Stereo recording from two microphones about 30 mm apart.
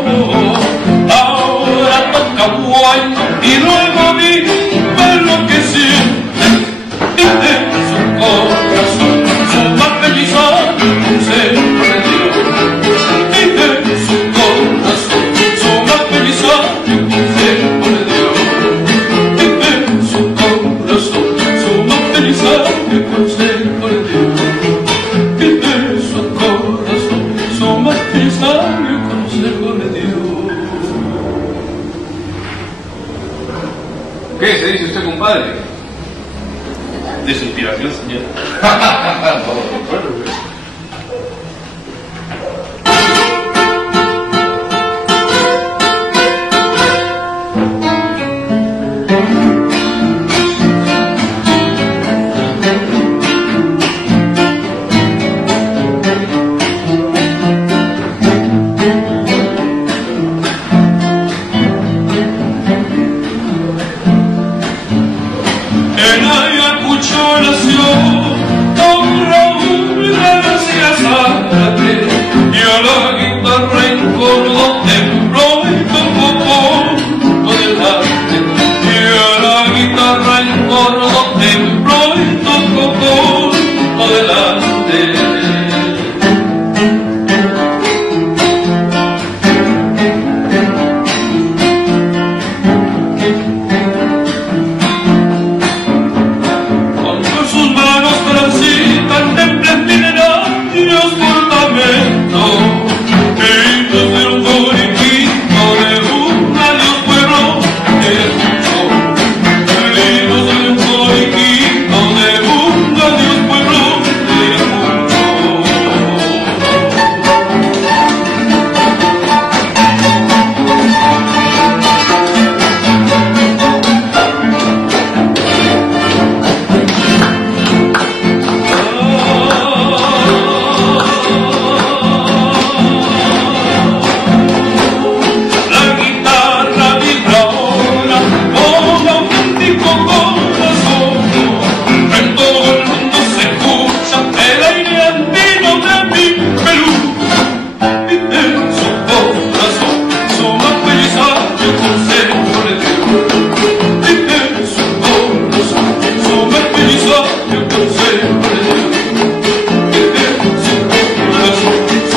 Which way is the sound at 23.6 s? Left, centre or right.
Centre.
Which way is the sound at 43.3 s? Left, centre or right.
Centre.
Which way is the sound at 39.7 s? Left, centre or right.
Centre.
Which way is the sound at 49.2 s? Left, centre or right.
Centre.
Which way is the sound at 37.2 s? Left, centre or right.
Centre.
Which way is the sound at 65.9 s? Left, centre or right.
Centre.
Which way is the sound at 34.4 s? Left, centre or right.
Left.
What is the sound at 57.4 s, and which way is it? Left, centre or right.
Music, centre.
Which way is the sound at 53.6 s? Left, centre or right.
Centre.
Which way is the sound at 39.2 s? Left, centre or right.
Centre.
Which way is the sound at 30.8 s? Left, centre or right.
Centre.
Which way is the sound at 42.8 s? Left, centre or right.
Centre.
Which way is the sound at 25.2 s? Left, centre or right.
Centre.